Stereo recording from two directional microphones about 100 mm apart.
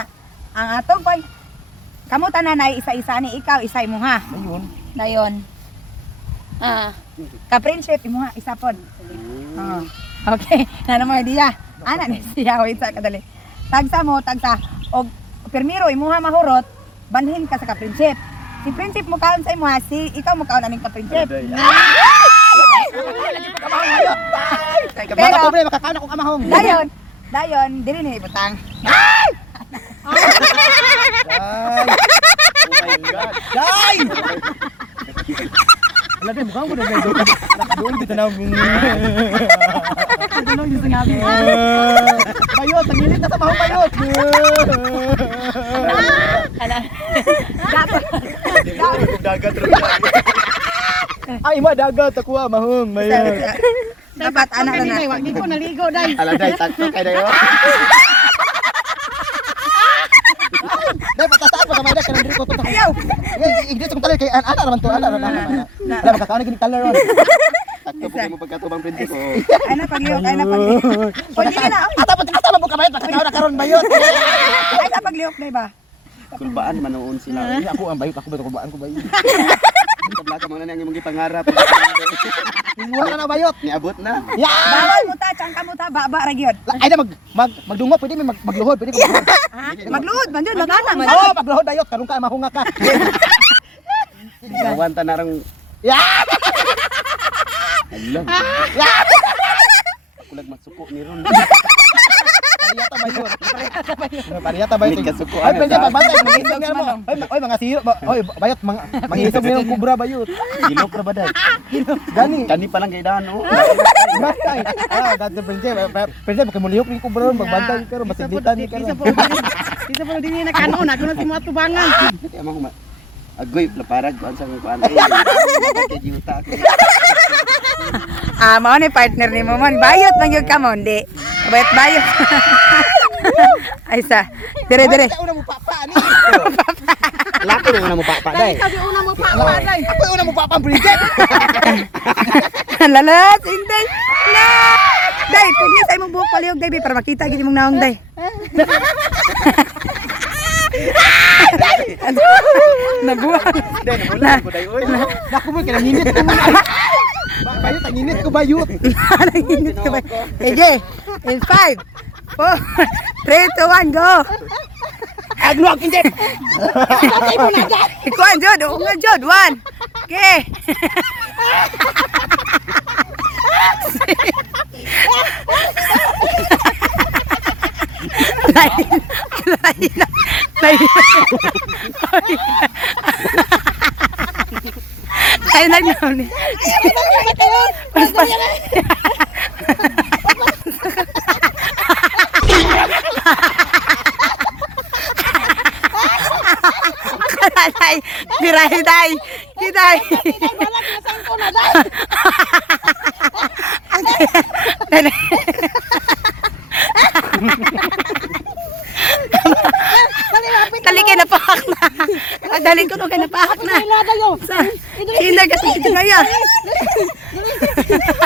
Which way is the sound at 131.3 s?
45° left (ahead or behind).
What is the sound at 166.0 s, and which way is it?
Speech, 25° left (ahead or behind).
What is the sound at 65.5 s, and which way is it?
Speech, 5° left (ahead or behind).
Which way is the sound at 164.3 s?
75° left (ahead or behind).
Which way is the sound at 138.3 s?
25° left (ahead or behind).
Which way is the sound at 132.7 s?
20° left (ahead or behind).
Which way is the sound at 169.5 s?
90° left.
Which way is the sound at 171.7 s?
10° right (ahead or behind).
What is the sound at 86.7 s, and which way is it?
Speech, 5° left (ahead or behind).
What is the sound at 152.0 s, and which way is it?
Speech, 25° left (ahead or behind).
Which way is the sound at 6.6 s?
45° right (ahead or behind).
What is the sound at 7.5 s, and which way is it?
Speech, 15° left (ahead or behind).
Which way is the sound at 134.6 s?
25° left (ahead or behind).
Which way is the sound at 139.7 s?
30° left (ahead or behind).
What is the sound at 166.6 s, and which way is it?
Speech, 10° left (ahead or behind).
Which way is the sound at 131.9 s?
40° left (ahead or behind).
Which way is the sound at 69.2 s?
15° left (ahead or behind).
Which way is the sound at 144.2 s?
20° left (ahead or behind).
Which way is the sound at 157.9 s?
10° left (ahead or behind).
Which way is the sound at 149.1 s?
25° left (ahead or behind).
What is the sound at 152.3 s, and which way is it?
Speech, centre (ahead or behind).